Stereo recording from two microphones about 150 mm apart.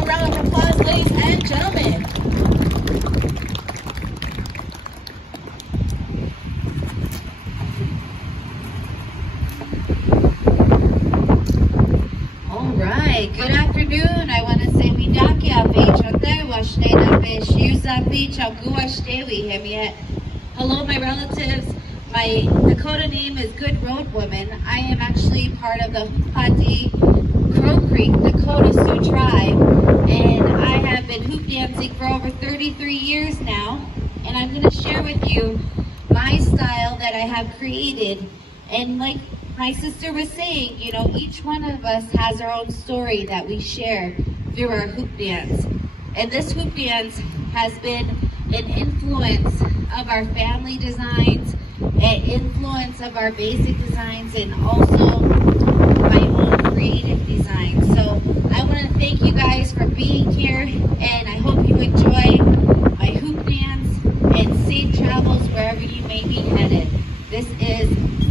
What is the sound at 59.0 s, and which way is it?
Speech, 5° right (ahead or behind).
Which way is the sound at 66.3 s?
Centre (ahead or behind).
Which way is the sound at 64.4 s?
5° right (ahead or behind).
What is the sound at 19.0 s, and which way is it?
A woman's voice, centre (ahead or behind).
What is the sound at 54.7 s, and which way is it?
Wind noise, 40° right (ahead or behind).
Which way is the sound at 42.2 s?
10° right (ahead or behind).